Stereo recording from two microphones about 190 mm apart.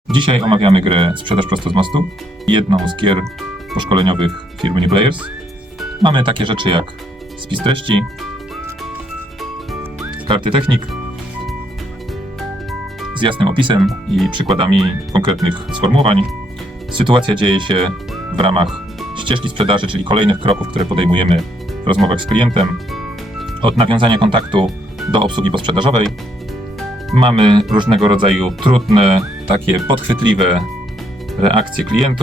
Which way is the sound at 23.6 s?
25° right (ahead or behind).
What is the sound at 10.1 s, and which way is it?
Speech, 25° right (ahead or behind).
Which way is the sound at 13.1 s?
25° right (ahead or behind).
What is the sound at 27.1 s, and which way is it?
Speech, 30° right (ahead or behind).